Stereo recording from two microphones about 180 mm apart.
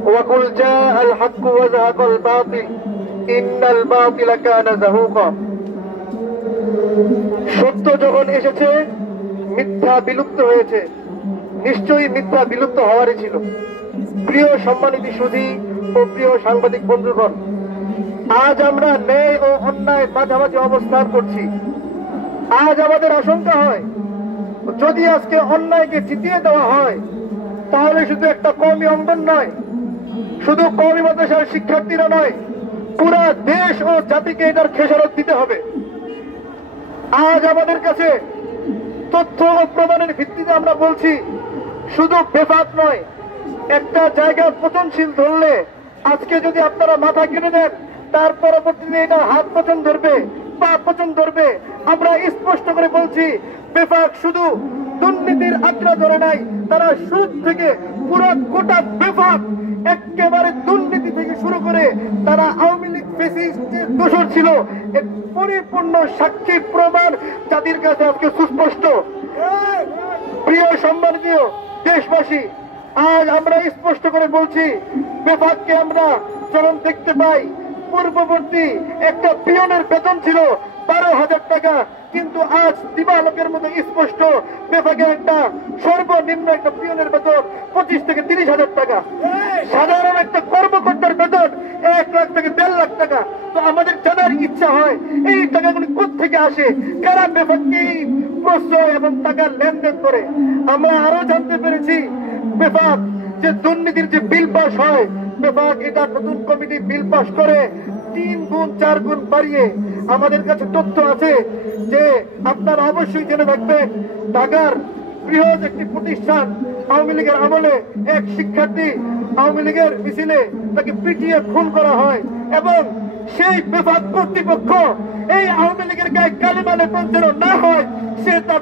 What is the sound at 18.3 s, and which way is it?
A man's voice, 40° right (ahead or behind).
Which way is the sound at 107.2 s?
45° right (ahead or behind).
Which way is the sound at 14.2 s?
45° right (ahead or behind).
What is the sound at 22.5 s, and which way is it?
A man's voice, 40° right (ahead or behind).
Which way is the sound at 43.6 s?
40° right (ahead or behind).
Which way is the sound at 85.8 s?
40° right (ahead or behind).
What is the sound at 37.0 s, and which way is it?
A man's voice, 40° right (ahead or behind).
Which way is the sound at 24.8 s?
40° right (ahead or behind).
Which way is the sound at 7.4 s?
45° right (ahead or behind).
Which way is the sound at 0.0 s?
40° right (ahead or behind).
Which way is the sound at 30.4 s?
40° right (ahead or behind).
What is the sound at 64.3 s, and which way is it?
A man's voice, 40° right (ahead or behind).